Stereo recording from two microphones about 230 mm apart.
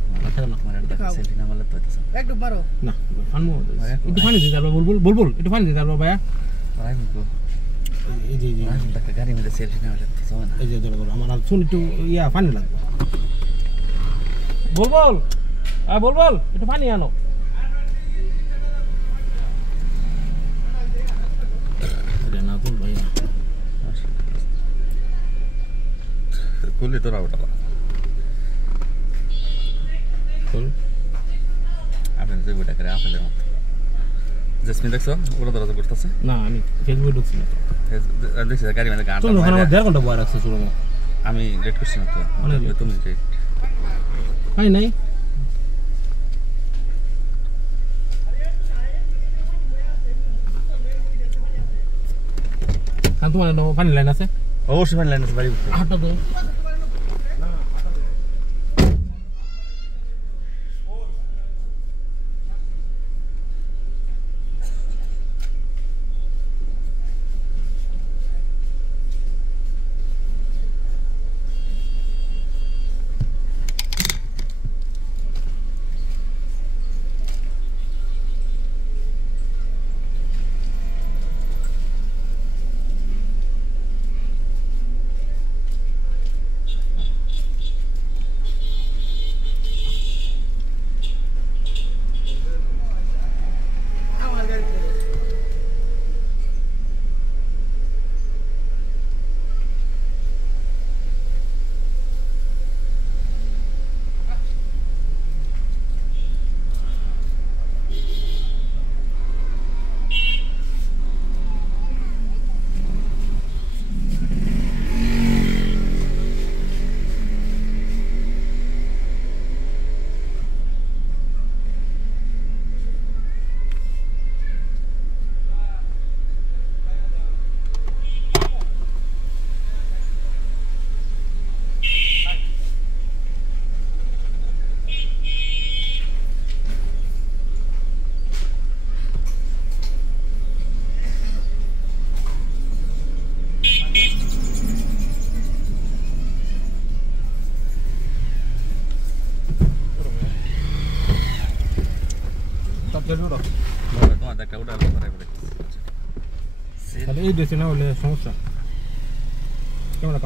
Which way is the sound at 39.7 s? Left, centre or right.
Right.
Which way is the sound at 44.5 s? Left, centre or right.
Right.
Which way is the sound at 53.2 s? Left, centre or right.
Right.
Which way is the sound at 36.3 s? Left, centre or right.
Right.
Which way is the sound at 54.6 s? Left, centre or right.
Centre.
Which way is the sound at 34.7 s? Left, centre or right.
Centre.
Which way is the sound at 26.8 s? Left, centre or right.
Centre.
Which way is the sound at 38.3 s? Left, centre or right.
Centre.